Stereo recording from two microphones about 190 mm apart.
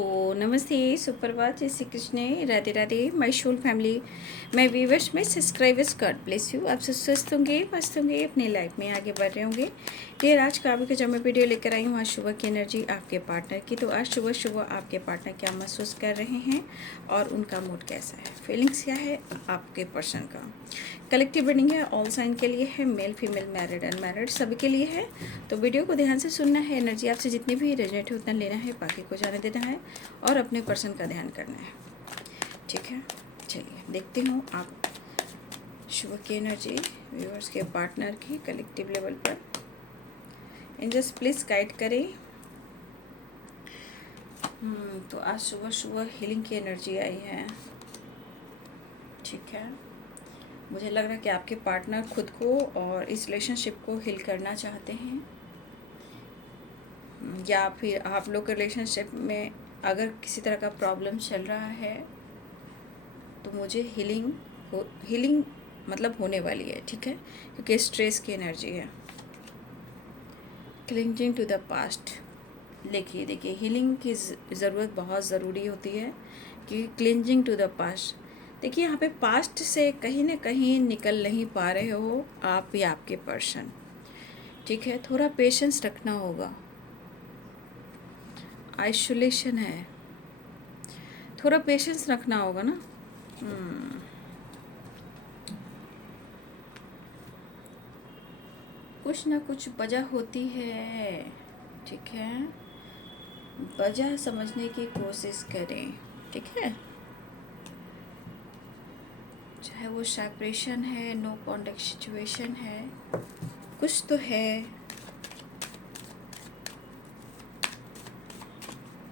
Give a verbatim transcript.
तो नमस्ते, सुप्रभात, जय Shri Krishna, Radhe Radhe my soul family, मैं व्यूवर्स में सब्सक्राइबर्स, गॉड ब्लेस यू। आप सब स्वस्थ होंगे, मस्त होंगे, अपनी लाइफ में आगे बढ़ रहे होंगे। ये आज काबी का जब मैं वीडियो लेकर आई हूँ आज सुबह की एनर्जी आपके पार्टनर की। तो आज सुबह सुबह आपके पार्टनर क्या महसूस कर रहे हैं और उनका मूड कैसा है, फीलिंग्स क्या है आपके पर्सन का। कलेक्टिव रीडिंग है, ऑल साइन के लिए है, मेल फीमेल मैरिड अनमैरिड सभी के लिए है। तो वीडियो को ध्यान से सुनना है, एनर्जी आपसे जितनी भी रेजोनेट है उतना लेना है, बाकी को जाने देना है और अपने पर्सन का ध्यान करना है, ठीक है। चलिए देखते हूँ आप सुबह की एनर्जी व्यूअर्स के पार्टनर की कलेक्टिव लेवल पर। एंजल्स प्लीज गाइड करें। हम्म तो आज सुबह सुबह हीलिंग की एनर्जी आई है, ठीक है। मुझे लग रहा है कि आपके पार्टनर खुद को और इस रिलेशनशिप को हील करना चाहते हैं, या फिर आप लोग के रिलेशनशिप में अगर किसी तरह का प्रॉब्लम चल रहा है तो मुझे हीलिंग हो हीलिंग मतलब होने वाली है, ठीक है, क्योंकि स्ट्रेस की एनर्जी है। क्लिंजिंग टू द पास्ट, देखिए देखिए हीलिंग की ज़रूरत बहुत ज़रूरी होती है कि क्लिंजिंग टू द पास्ट। देखिए यहाँ पे पास्ट से कहीं ना कहीं निकल नहीं पा रहे हो आप या आपके पर्सन, ठीक है। थोड़ा पेशेंस रखना होगा। आइसोलेशन है, थोड़ा पेशेंस रखना होगा ना। hmm. कुछ ना कुछ वजह होती है, ठीक है। वजह समझने की कोशिश करें, ठीक है। चाहे वो सेपरेशन है, नो कॉन्टैक्ट सिचुएशन है, कुछ तो है।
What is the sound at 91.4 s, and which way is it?
A woman's voice, 60° left (ahead or behind).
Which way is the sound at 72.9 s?
75° left (ahead or behind).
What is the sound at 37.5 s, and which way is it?
Speech, 70° left (ahead or behind).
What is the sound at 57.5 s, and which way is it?
Speech, 55° left (ahead or behind).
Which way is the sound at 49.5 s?
75° left (ahead or behind).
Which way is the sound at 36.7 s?
35° left (ahead or behind).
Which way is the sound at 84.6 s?
65° left (ahead or behind).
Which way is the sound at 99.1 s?
70° left (ahead or behind).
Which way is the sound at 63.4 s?
70° left (ahead or behind).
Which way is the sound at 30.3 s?
65° left (ahead or behind).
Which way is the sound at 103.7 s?
75° left (ahead or behind).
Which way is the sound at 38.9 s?
40° left (ahead or behind).